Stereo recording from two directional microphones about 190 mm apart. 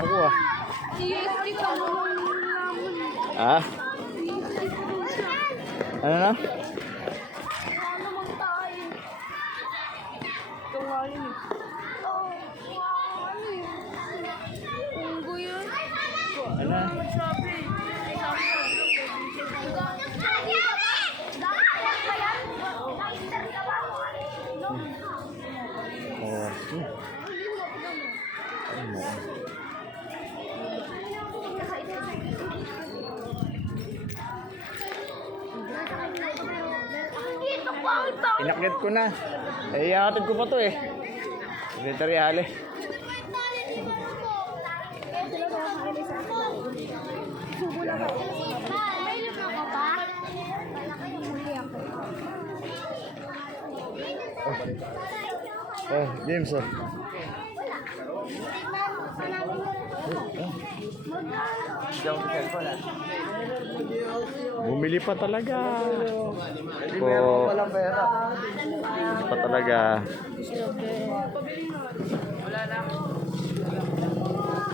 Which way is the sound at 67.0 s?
Centre (ahead or behind).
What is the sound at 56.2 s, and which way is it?
Speech, 45° right (ahead or behind).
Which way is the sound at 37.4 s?
Centre (ahead or behind).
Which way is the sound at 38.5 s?
55° right (ahead or behind).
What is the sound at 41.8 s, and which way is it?
Speech, 40° right (ahead or behind).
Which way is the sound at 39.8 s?
40° right (ahead or behind).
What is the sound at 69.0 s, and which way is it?
Speech, 5° left (ahead or behind).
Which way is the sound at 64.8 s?
5° left (ahead or behind).